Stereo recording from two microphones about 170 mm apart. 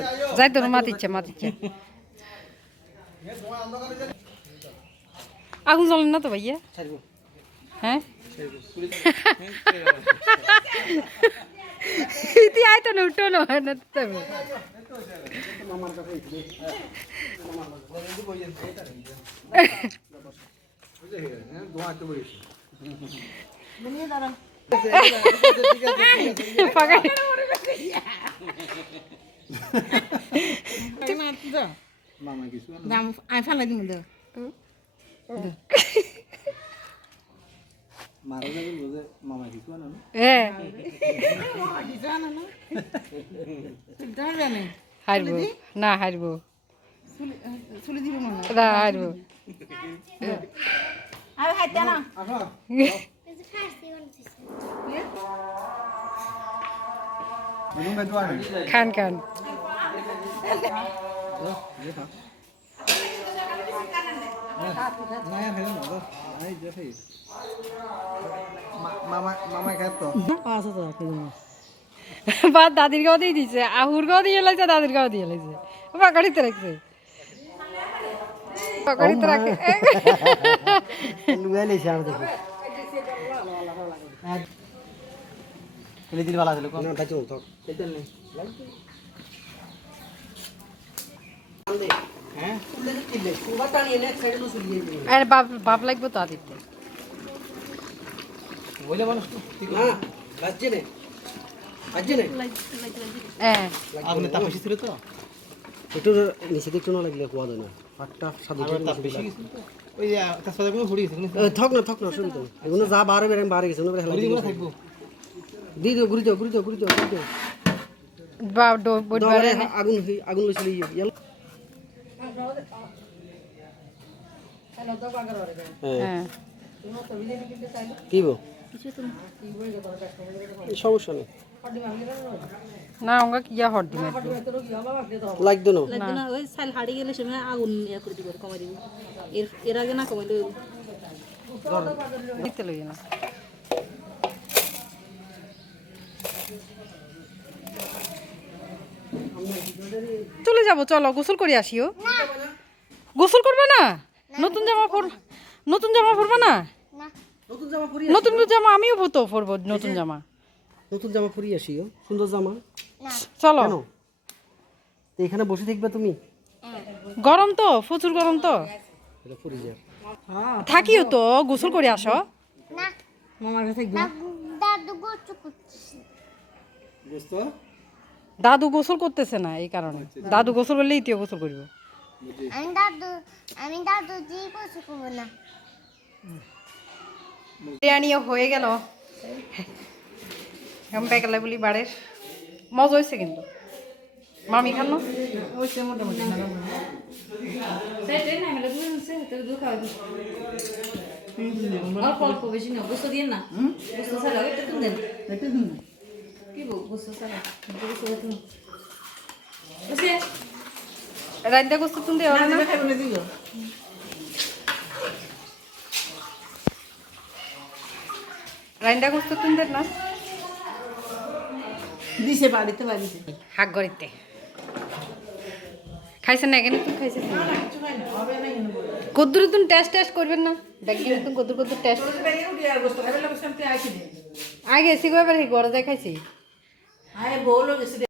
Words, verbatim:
যাই তো মাতিচ্ছে মাতিচ্ছে আগুন জ্বলেন না তো ভাইয়া হ্যাঁ ইতি আইতো না উঠো না না তবে না হারবো না হারবো খান খান দাদির গাও দিয়ে দিছে আহুর গাও দিয়ে লাগছে দাদির গাও দিয়ে লাগছে পাকাড়িতে রাখছে পাকাড়িতে রাখে লুয়াই লেছে আর দেখো খেলে দিল ভালো ছিল কোন ওটা চল তো চল নেই হ্যাঁ তুলে দিলে সুবা টানি এনে সাইডে তো সুলিয়ে দিই আরে বাপ বাপ লাগবে তো আদিতে বলে মানুষ ঠিক না বাজছে না বাজছে না হ্যাঁ আপনি তাপ বেশি ছিল তো একটু নিচে একটু না লাগলে কোয়া দেয় না আটটা সাদা তাপ বেশি গেছিল তো ওই তার সাথে কোনো ঘুরি গেছে থাক না থাক না অসুবিধা নেই এগুলো যা বারে বেরে বারে গেছে ওগুলো হেলা দিয়ে থাকবো দিয়ে দাও ঘুরি দাও ঘুরি দাও ঘুরি দাও ঘুরি দাও বা ডো বারে আগুন আগুন লইছিল ইয়া হ্যালো তো বাগার করে হ্যাঁ তুমি তো ভিডিও কিনতে চাইলে কি গো কিছু তো কি বই গো দরকার সমস্যা নেই হড্ডি মারলে না ওঙ্গা কি যা হড্ডি মারবে লাগ দেন লাগ দেন ওই সাল হাড়ি গেলে সময় আগুন ইয়া করে দিব কমাই দিব এর এর আগে না কমাইলে দিতে লাগে না চলে যাব চলো গোসল করে আসিও গোসল করবে না নতুন জামা পর নতুন জামা পরবে না নতুন জামা পরি নতুন জামা আমিও তো পরবো নতুন জামা নতুন জামা পরি আসিও সুন্দর জামা না চলো তো এখানে বসে থাকবে তুমি গরম তো প্রচুর গরম তো এটা পরি যাও হ্যাঁ থাকিও তো গোসল করে আসো না মামার কাছে থাকবে দাদু গোসল করতেছে দোস্ত দাদু গোসল করতেছে না এই কারণে দাদু গোসল করলে ইতিও গোসল করবে আমি দাদু আমি দাদু জি গোসল করব না বিরিয়ানিও হয়ে গেল हम পেকালে বলি বাড়ের মজা হইছে কিন্তু মামি খানো হইছে মোটামুটি না সেটাই না মেলে দুনছে তো দুঃখ হবে অল্প অল্প বেশি না গোসল দিয়ে না গোসল ছাড়া এটা তুমি দেন এটা তুমি কি বল গোসল ছাড়া গোসল তুমি ওসে রাইন্দা গোসল তুমি দেও না খাইব না দিও রাইন্দা গোসল তুমি দেন না দিছে বাড়িতে বাড়িতে হাক গরিতে খাইছেন না কেন তুমি খাইছেন না কিছু খাই না হবে না কেন বল কদ্দুর তুমি টেস্ট টেস্ট করবেন না দেখবেন তুমি কদ্দুর কদ্দুর টেস্ট ব্যাগে উঠি আর গোসল খাইলে শান্তি আইছি আগে সিগো এবারে ঘরে যাই খাইছি আয় বলো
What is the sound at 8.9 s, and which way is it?
Speech, 5° left (ahead or behind).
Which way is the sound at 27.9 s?
65° left (ahead or behind).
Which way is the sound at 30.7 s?
60° left (ahead or behind).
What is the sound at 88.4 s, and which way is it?
Speech, 50° left (ahead or behind).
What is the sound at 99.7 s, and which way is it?
Speech, 70° left (ahead or behind).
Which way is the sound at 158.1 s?
5° left (ahead or behind).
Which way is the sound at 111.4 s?
50° left (ahead or behind).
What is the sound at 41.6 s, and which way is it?
A woman's voice, 65° left (ahead or behind).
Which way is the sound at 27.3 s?
65° left (ahead or behind).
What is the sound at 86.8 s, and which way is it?
Speech, 65° left (ahead or behind).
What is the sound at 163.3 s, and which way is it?
Speech, 5° left (ahead or behind).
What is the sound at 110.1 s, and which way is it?
Speech, 50° right (ahead or behind).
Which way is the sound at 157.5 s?
65° right (ahead or behind).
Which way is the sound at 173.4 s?
75° left (ahead or behind).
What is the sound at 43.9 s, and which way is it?
A woman's voice, 75° left (ahead or behind).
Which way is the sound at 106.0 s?
45° left (ahead or behind).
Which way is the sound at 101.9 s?
70° left (ahead or behind).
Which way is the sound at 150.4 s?
5° left (ahead or behind).